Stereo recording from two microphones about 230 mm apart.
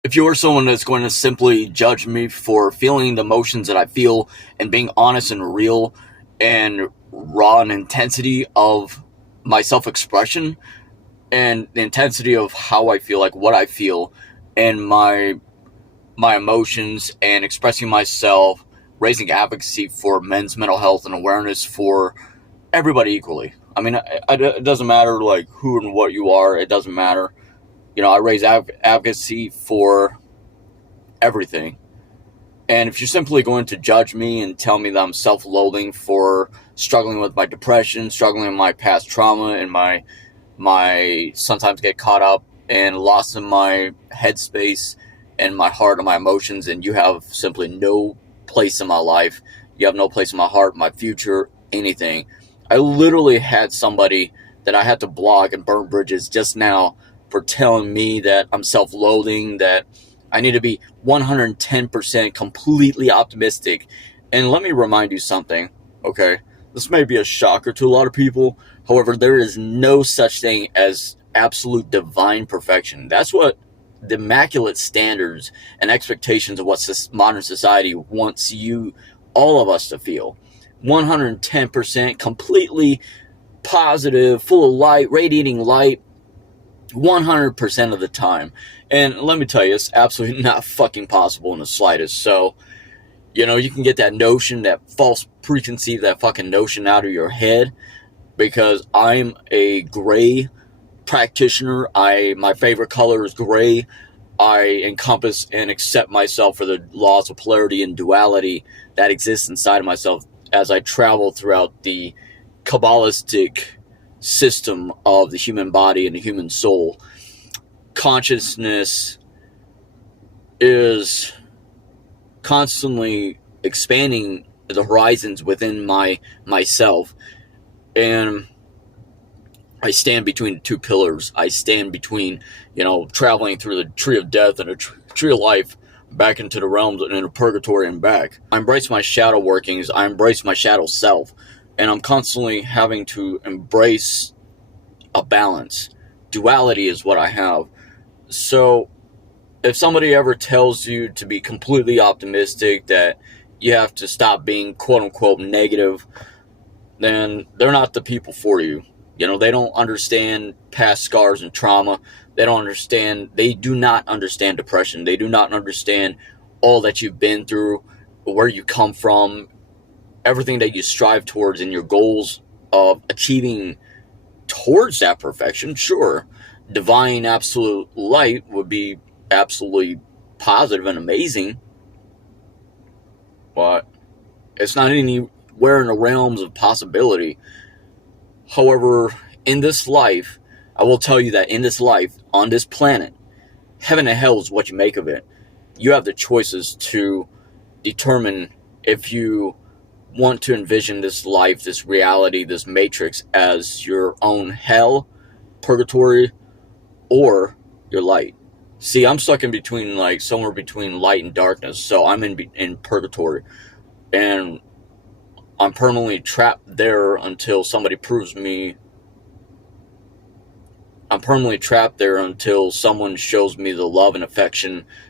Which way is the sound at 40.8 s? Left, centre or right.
Right.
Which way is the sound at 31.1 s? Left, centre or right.
Right.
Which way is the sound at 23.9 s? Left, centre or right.
Right.